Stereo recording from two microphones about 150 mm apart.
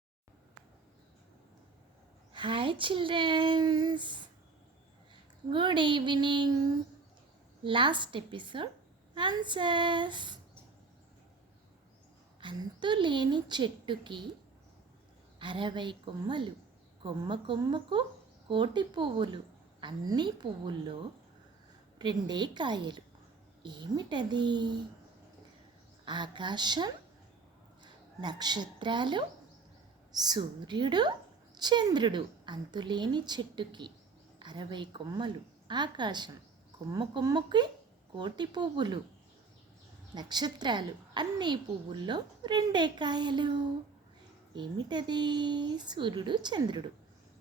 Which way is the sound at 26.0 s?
30° right (ahead or behind).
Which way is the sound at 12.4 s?
30° right (ahead or behind).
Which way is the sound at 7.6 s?
35° right (ahead or behind).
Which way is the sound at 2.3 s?
35° right (ahead or behind).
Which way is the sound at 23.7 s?
30° right (ahead or behind).